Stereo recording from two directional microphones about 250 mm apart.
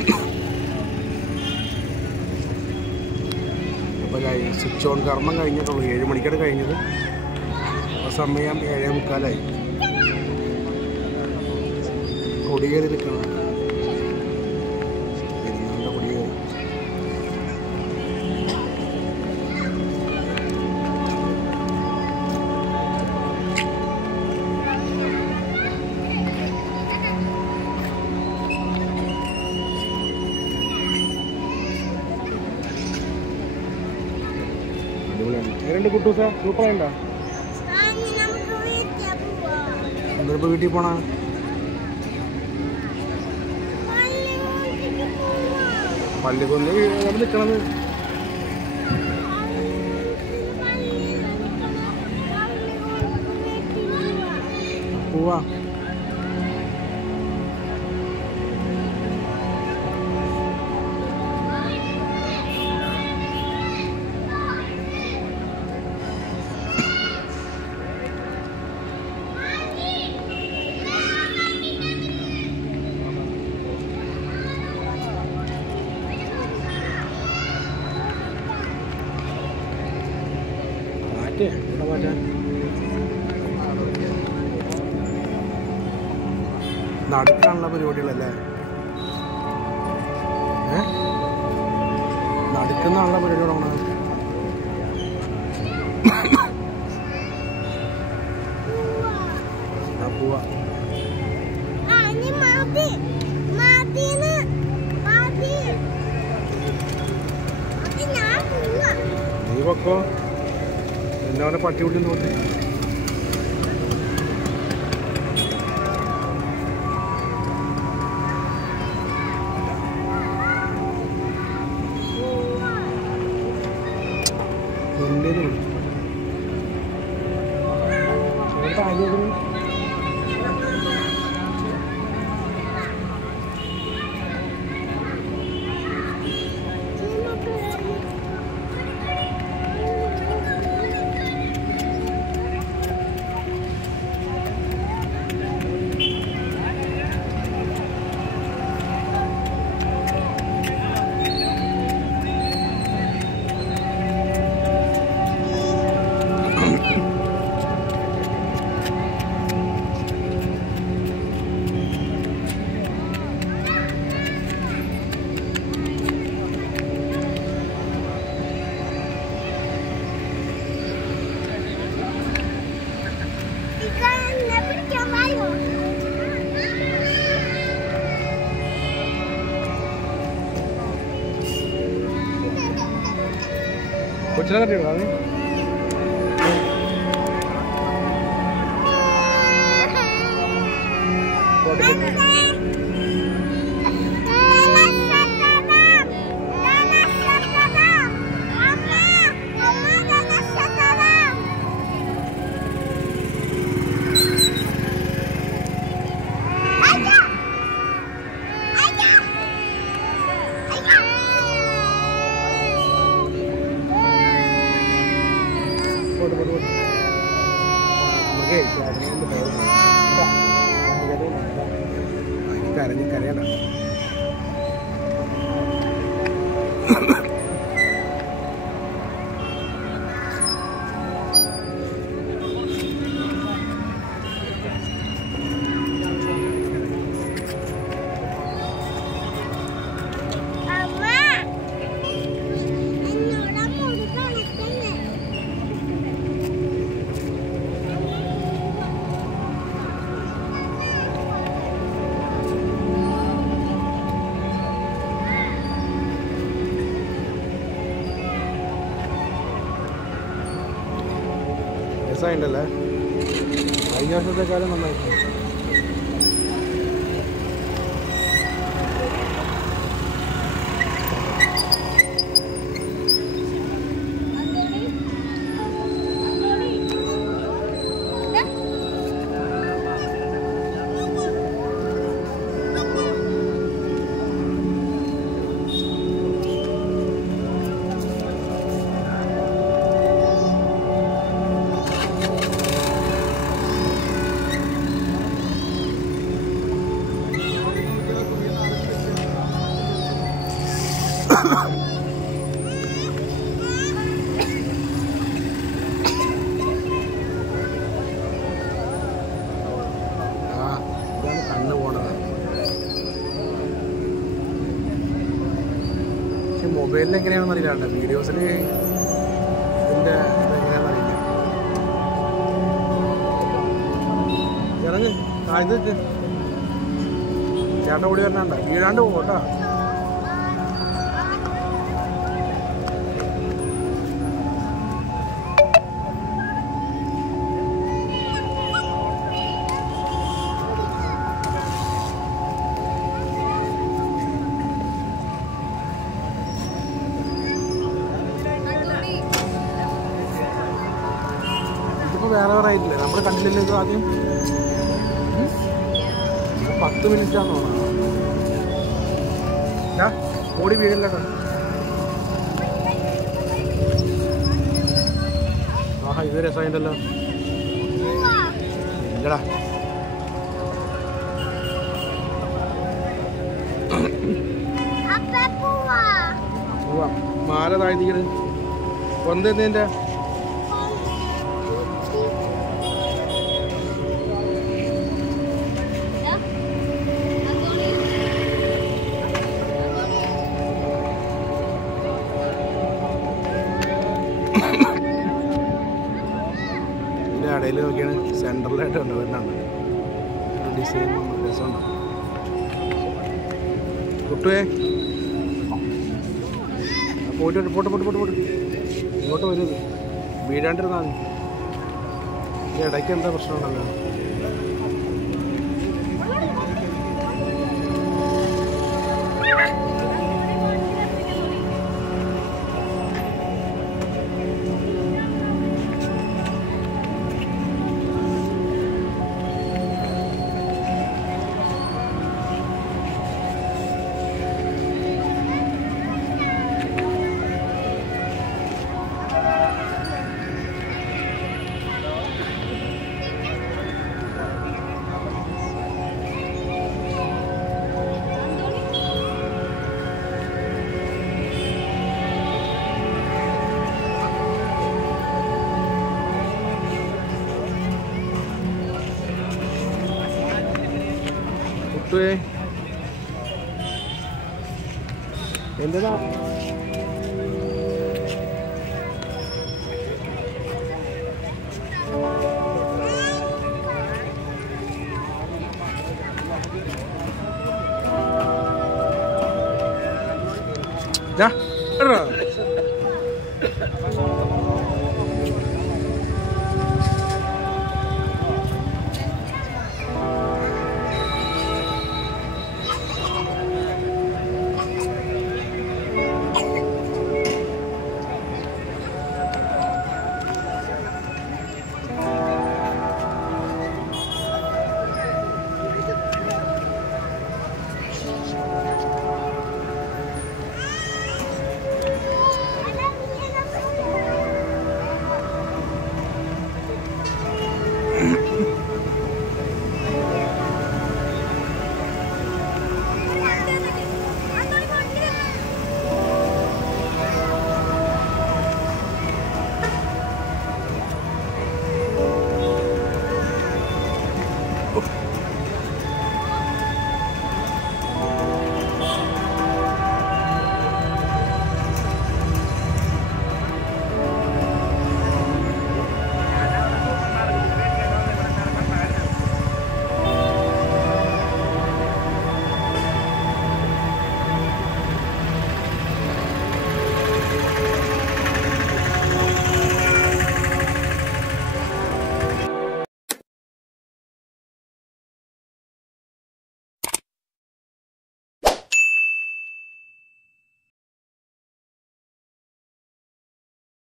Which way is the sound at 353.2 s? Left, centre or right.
Centre.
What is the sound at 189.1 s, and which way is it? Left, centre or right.
Music, right.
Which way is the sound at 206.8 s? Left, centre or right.
Centre.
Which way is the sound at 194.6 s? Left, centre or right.
Centre.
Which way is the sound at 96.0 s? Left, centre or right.
Centre.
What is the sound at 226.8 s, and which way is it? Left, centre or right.
Speech, centre.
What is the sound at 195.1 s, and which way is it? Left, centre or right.
Music, centre.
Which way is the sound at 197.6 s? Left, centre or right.
Centre.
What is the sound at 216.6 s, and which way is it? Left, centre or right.
Baby cry, right.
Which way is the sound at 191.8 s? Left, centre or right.
Centre.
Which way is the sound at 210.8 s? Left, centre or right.
Right.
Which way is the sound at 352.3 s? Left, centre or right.
Centre.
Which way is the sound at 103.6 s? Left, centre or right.
Centre.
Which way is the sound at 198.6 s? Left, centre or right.
Centre.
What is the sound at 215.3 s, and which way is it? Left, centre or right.
Music, right.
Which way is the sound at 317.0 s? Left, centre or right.
Centre.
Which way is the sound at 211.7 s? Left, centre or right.
Right.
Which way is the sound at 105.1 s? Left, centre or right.
Centre.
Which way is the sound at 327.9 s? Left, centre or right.
Centre.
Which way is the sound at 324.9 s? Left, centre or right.
Centre.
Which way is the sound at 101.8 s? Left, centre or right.
Right.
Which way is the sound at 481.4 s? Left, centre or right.
Centre.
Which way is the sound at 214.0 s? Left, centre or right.
Right.